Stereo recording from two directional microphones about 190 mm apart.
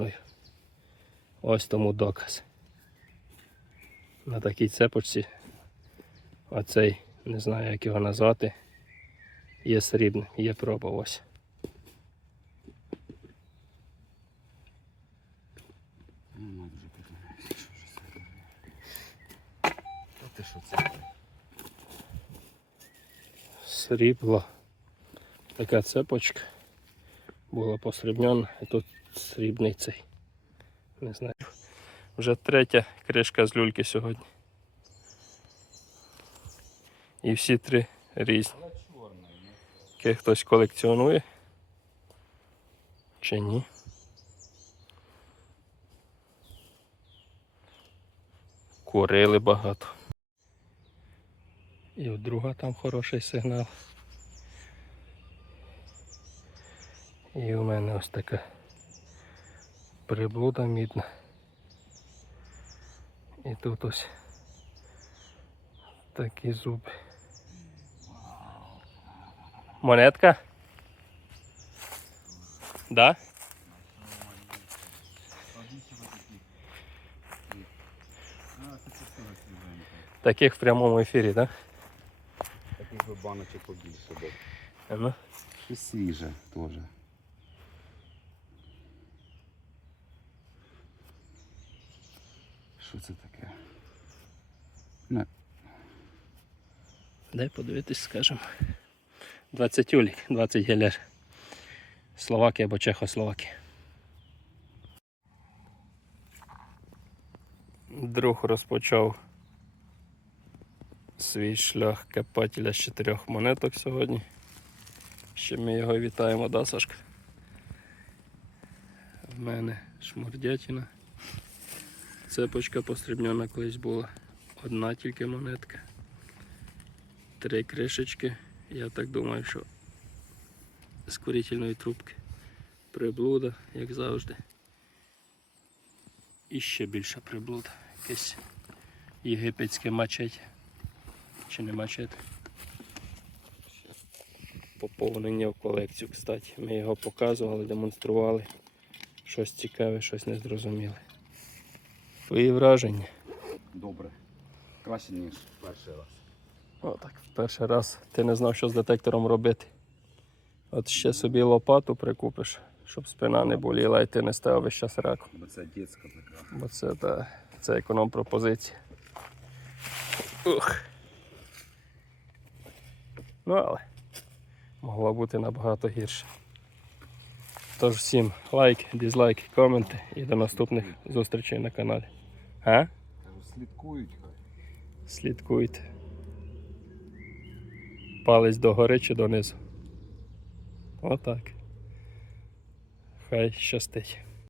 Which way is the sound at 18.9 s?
20° right (ahead or behind).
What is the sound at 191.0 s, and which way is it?
Speech, 15° right (ahead or behind).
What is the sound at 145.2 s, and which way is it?
Speech, 5° right (ahead or behind).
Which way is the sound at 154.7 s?
10° right (ahead or behind).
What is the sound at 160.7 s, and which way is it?
Speech, centre (ahead or behind).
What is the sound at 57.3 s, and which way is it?
Speech, 5° right (ahead or behind).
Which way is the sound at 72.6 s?
5° right (ahead or behind).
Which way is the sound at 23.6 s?
25° right (ahead or behind).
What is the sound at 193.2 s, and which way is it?
Speech, 10° right (ahead or behind).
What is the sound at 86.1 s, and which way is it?
Speech, 5° right (ahead or behind).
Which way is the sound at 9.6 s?
25° right (ahead or behind).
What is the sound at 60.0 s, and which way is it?
Speech, 5° right (ahead or behind).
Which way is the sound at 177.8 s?
15° right (ahead or behind).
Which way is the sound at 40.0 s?
5° right (ahead or behind).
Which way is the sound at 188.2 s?
10° right (ahead or behind).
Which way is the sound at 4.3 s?
20° right (ahead or behind).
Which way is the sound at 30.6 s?
20° right (ahead or behind).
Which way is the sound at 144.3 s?
50° right (ahead or behind).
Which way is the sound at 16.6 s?
25° right (ahead or behind).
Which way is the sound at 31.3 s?
5° right (ahead or behind).